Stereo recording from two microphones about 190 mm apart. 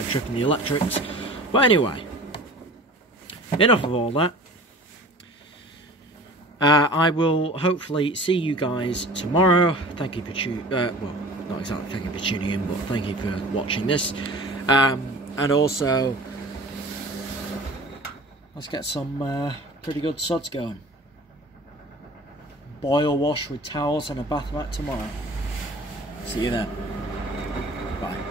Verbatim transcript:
tripping the electrics. But anyway, enough of all that. Uh, I will hopefully see you guys tomorrow. Thank you for tuning, uh, well, not exactly thank you for tuning in, but thank you for watching this. Um, and also, let's get some uh, pretty good suds going. Boil wash with towels and a bath mat tomorrow. See you then. Bye.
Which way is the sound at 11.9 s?
25° left (ahead or behind).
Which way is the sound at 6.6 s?
20° left (ahead or behind).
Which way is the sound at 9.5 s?
25° left (ahead or behind).